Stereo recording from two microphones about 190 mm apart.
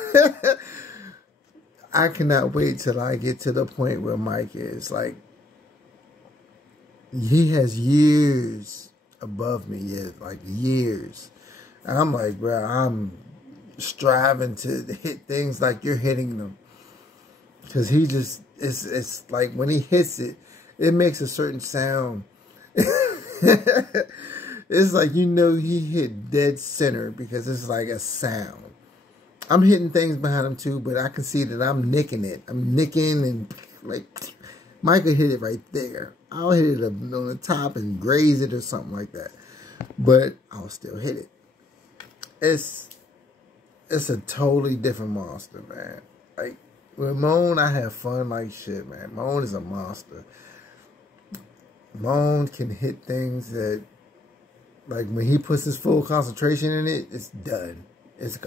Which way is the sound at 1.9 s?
15° right (ahead or behind).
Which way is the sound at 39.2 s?
15° right (ahead or behind).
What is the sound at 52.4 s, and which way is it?
Speech, 15° right (ahead or behind).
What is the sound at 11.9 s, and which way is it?
Speech, 15° right (ahead or behind).